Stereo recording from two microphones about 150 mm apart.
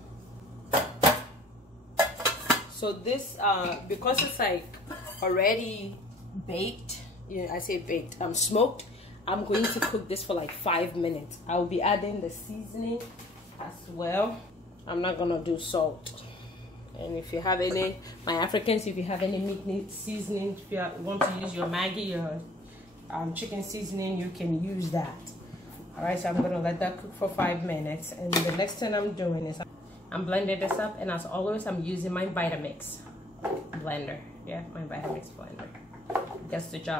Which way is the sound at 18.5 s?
40° left (ahead or behind).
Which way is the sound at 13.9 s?
20° left (ahead or behind).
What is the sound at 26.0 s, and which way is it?
A woman's voice, 5° left (ahead or behind).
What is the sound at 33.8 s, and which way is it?
A woman's voice, 10° left (ahead or behind).